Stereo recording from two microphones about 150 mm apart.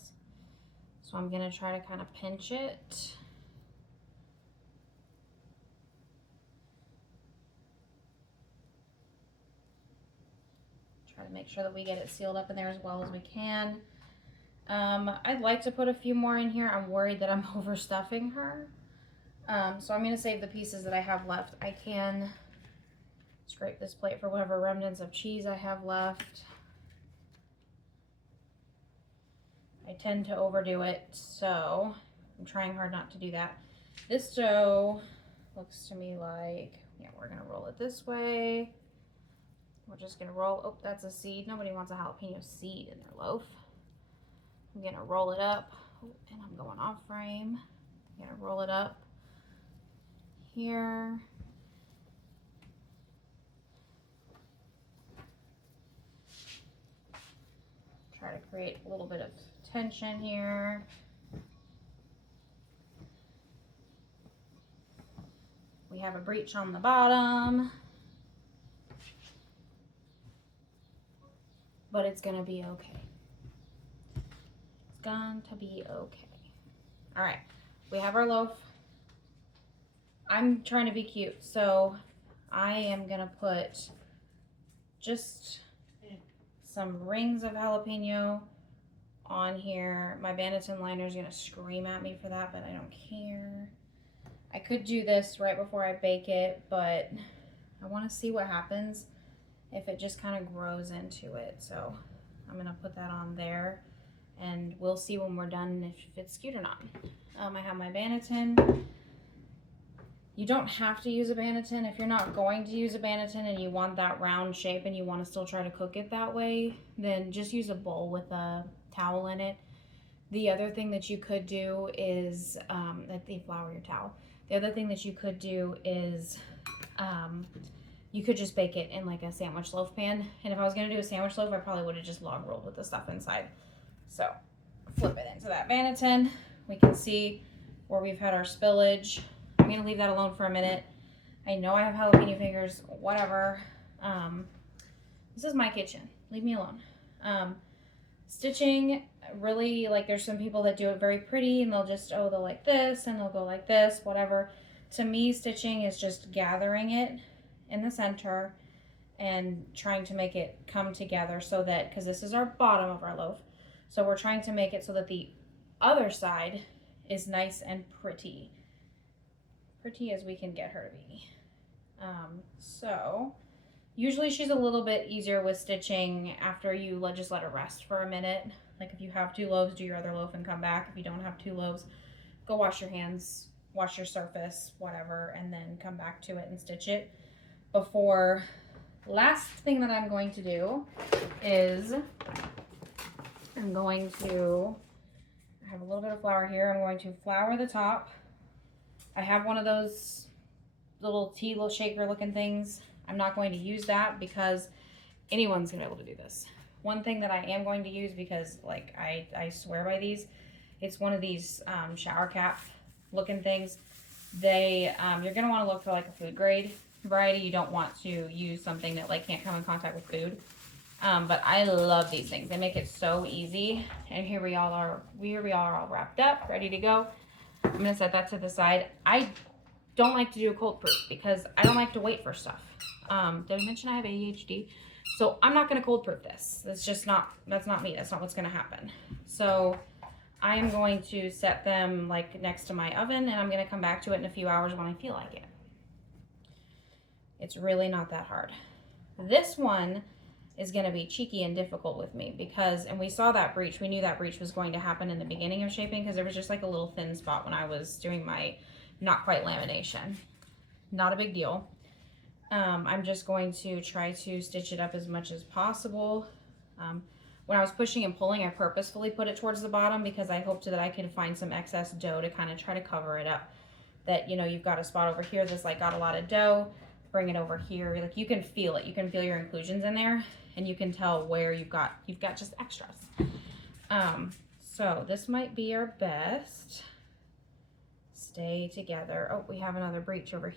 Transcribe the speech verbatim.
So I'm going to try to kind of pinch it. Try to make sure that we get it sealed up in there as well as we can. Um, I'd like to put a few more in here. I'm worried that I'm overstuffing her. Um, so I'm going to save the pieces that I have left. I can scrape this plate for whatever remnants of cheese I have left. I tend to overdo it, so I'm trying hard not to do that. This dough looks to me like, yeah, we're going to roll it this way. We're just going to roll, oh, that's a seed. Nobody wants a jalapeno seed in their loaf. I'm going to roll it up, and I'm going off frame. I'm going to roll it up here. Try to create a little bit of tension here. We have a breech on the bottom, but it's gonna be okay. It's going to be okay. All right, we have our loaf. I'm trying to be cute, so I am gonna put just some rings of jalapeno on here. My Banneton liner is gonna scream at me for that, but I don't care. I could do this right before I bake it, but I want to see what happens if it just kind of grows into it. So I'm gonna put that on there, and we'll see when we're done if it's cute or not. Um, I have my Banneton. You don't have to use a Banneton. If you're not going to use a Banneton and you want that round shape and you want to still try to cook it that way, then just use a bowl with a towel in it. The other thing that you could do is, um, that they flour your towel. The other thing that you could do is, um, you could just bake it in like a sandwich loaf pan. And if I was going to do a sandwich loaf, I probably would have just log rolled with the stuff inside. So flip it into that Banneton. We can see where we've had our spillage. I'm going to leave that alone for a minute. I know I have jalapeno fingers, whatever. Um, this is my kitchen. Leave me alone. Um, stitching, really, like, there's some people that do it very pretty and they'll just, oh, they'll like this and they'll go like this, whatever. To me, stitching is just gathering it in the center and trying to make it come together so that, because this is our bottom of our loaf, so we're trying to make it so that the other side is nice and pretty. Pretty as we can get her to be. Um, so usually she's a little bit easier with stitching after you let just let her rest for a minute. Like if you have two loaves, do your other loaf and come back. If you don't have two loaves, go wash your hands, wash your surface, whatever, and then come back to it and stitch it. Before, last thing that I'm going to do is I'm going to, I have a little bit of flour here. I'm going to flour the top. I have one of those little tea little shaker looking things. I'm not going to use that because anyone's gonna be able to do this. One thing that I am going to use, because like I, I swear by these, it's one of these um, shower cap looking things. They, um, you're gonna wanna look for like a food grade variety. You don't want to use something that like can't come in contact with food. Um, but I love these things. They make it so easy. And here we all are, here we are all wrapped up, ready to go. I'm going to set that to the side. I don't like to do a cold proof because I don't like to wait for stuff. Um, did I mention I have A D H D? So I'm not going to cold proof this. That's just not, that's not me. That's not what's going to happen. So I am going to set them like next to my oven, and I'm going to come back to it in a few hours when I feel like it. It's really not that hard. This one is going to be cheeky and difficult with me because, and we saw that breach, we knew that breach was going to happen in the beginning of shaping because there was just like a little thin spot when I was doing my not quite lamination. Not a big deal. Um, I'm just going to try to stitch it up as much as possible. Um, when I was pushing and pulling, I purposefully put it towards the bottom because I hoped that I could find some excess dough to kind of try to cover it up. That, you know, you've got a spot over here that's like got a lot of dough, bring it over here. Like you can feel it. You can feel your inclusions in there. And you can tell where you've got, you've got just extras. Um, so this might be our best. Stay together. Oh, we have another breach over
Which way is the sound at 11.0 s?
30° right (ahead or behind).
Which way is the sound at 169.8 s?
40° right (ahead or behind).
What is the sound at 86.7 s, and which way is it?
A woman's voice, 35° right (ahead or behind).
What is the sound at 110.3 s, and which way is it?
Speech, 35° right (ahead or behind).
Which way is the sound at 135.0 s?
30° right (ahead or behind).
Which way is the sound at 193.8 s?
30° right (ahead or behind).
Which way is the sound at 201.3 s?
45° right (ahead or behind).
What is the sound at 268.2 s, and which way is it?
A woman's voice, 40° right (ahead or behind).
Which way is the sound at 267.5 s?
40° right (ahead or behind).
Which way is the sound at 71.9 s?
40° right (ahead or behind).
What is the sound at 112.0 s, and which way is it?
Speech, 35° right (ahead or behind).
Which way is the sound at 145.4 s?
40° right (ahead or behind).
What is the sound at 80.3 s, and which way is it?
A woman's voice, 40° right (ahead or behind).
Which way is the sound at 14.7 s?
35° right (ahead or behind).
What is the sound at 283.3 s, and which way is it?
Music, 35° right (ahead or behind).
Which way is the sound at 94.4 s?
35° right (ahead or behind).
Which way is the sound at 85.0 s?
35° right (ahead or behind).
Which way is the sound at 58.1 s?
25° right (ahead or behind).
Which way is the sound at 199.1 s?
45° right (ahead or behind).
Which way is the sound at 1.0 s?
35° right (ahead or behind).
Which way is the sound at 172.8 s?
40° right (ahead or behind).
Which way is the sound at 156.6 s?
40° right (ahead or behind).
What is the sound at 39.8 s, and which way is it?
A woman's voice, 30° right (ahead or behind).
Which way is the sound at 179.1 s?
40° right (ahead or behind).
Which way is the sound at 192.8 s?
30° left (ahead or behind).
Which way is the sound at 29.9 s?
35° right (ahead or behind).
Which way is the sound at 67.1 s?
30° right (ahead or behind).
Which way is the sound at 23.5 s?
30° right (ahead or behind).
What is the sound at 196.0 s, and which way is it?
A woman's voice, 40° right (ahead or behind).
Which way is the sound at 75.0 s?
40° right (ahead or behind).